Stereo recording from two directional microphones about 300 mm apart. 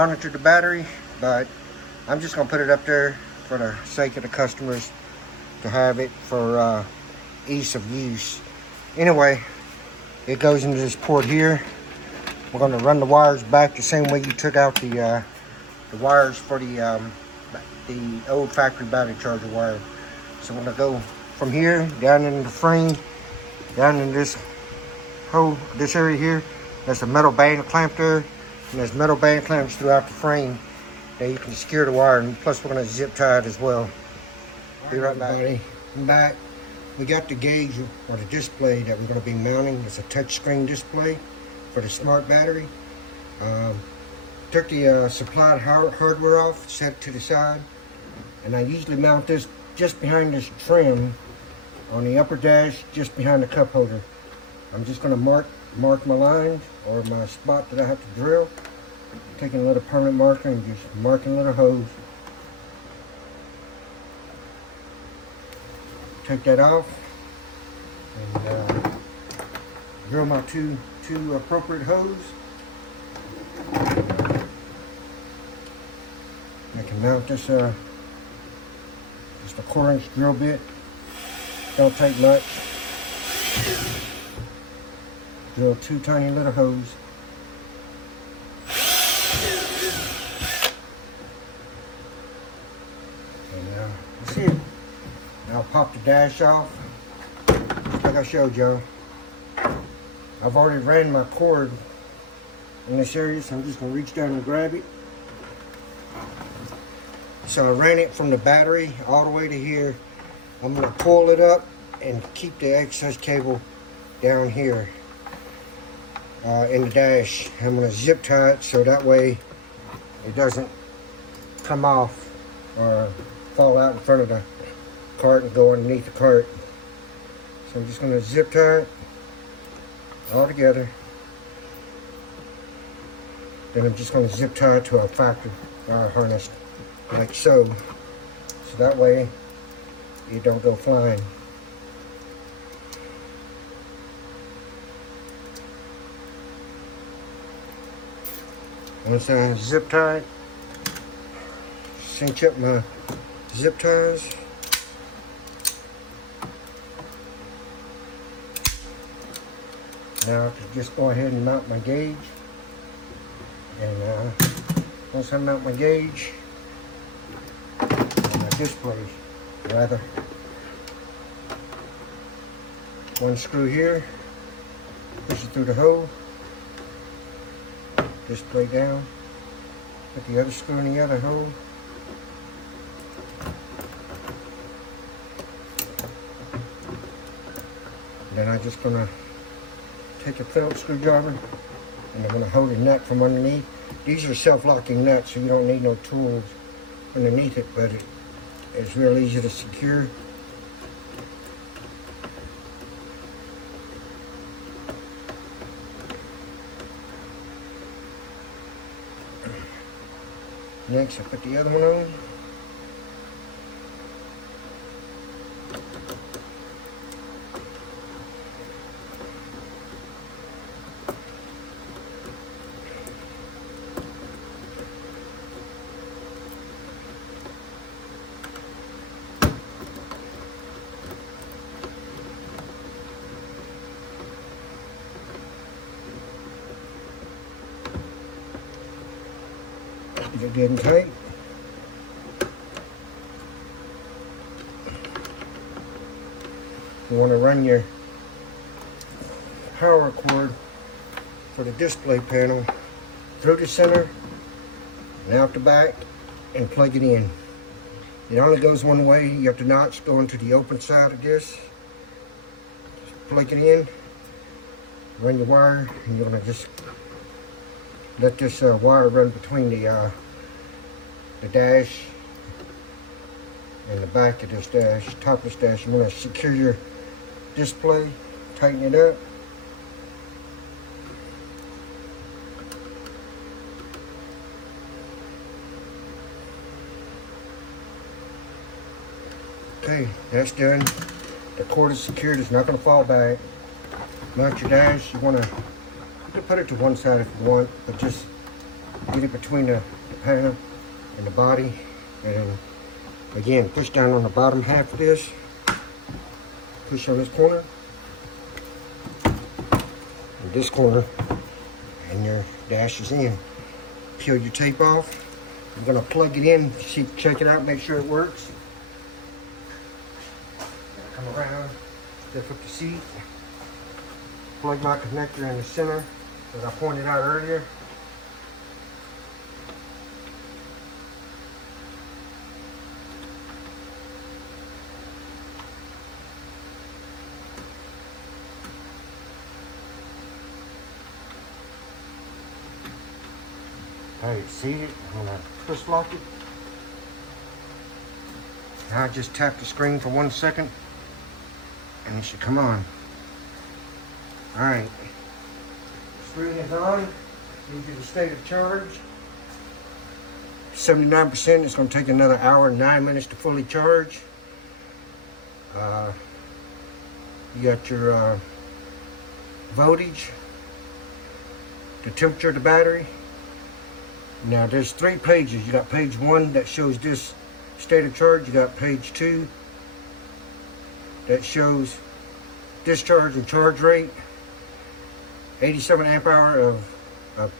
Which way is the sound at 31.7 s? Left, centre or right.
Centre.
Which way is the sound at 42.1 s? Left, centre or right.
Left.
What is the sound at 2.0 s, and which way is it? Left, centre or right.
Speech, centre.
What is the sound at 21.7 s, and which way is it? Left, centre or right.
Speech, centre.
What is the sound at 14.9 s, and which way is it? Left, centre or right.
Speech, centre.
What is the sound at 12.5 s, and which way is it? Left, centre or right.
A man's voice, centre.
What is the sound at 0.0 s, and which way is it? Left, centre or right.
Speech, centre.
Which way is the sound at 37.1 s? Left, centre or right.
Left.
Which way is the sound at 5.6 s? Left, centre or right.
Centre.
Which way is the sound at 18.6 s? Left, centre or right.
Centre.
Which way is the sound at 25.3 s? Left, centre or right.
Centre.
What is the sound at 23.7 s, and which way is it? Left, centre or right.
Speech, centre.